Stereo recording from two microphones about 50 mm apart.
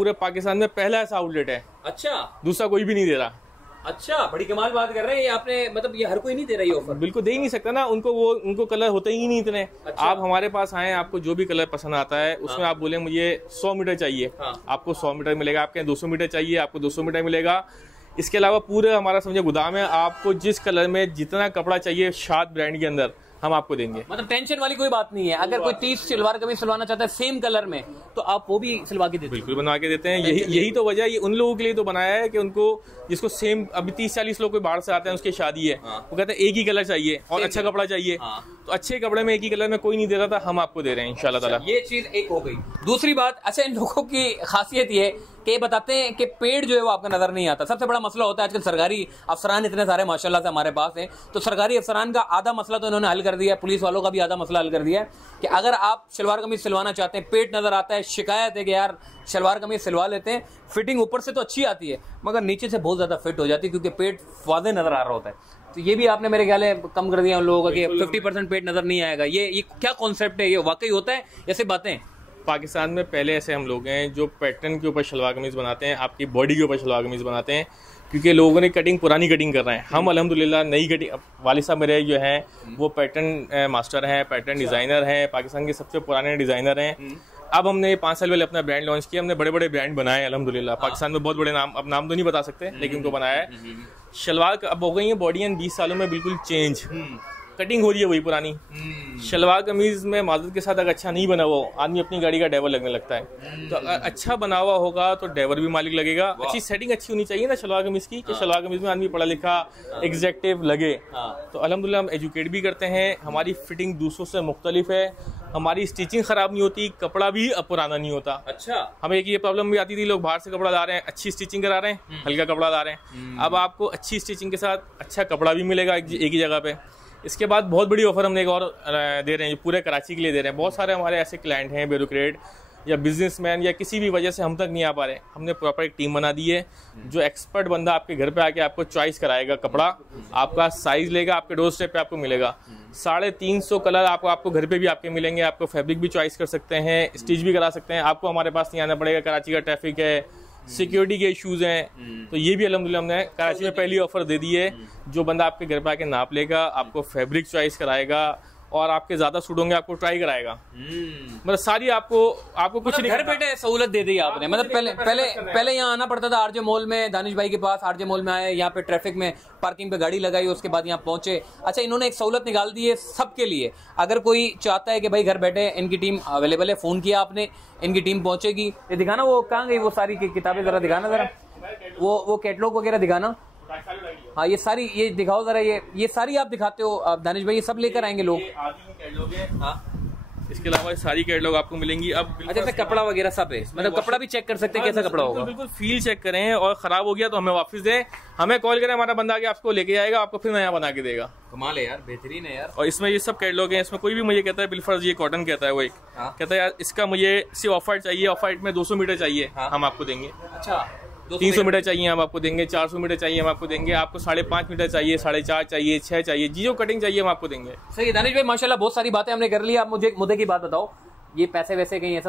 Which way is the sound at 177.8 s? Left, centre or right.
Centre.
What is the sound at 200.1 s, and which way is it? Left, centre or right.
Speech, centre.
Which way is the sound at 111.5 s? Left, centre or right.
Centre.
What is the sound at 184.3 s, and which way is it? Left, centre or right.
Speech, centre.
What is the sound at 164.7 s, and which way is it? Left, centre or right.
A man's voice, centre.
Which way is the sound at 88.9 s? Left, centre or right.
Centre.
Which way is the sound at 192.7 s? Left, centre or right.
Centre.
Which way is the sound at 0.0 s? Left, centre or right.
Centre.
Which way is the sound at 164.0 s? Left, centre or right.
Right.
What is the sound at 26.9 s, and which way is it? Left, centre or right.
A man's voice, centre.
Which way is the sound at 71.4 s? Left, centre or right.
Centre.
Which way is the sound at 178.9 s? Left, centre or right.
Right.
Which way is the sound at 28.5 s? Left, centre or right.
Right.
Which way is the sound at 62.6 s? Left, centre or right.
Centre.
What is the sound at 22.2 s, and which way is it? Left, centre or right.
A man's voice, centre.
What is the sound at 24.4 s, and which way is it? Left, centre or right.
Speech, right.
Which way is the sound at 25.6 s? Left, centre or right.
Right.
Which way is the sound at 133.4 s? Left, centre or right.
Centre.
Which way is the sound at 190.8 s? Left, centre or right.
Centre.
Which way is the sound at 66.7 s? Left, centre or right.
Centre.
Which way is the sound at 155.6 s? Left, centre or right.
Centre.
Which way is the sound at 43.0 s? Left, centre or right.
Right.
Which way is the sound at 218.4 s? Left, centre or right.
Centre.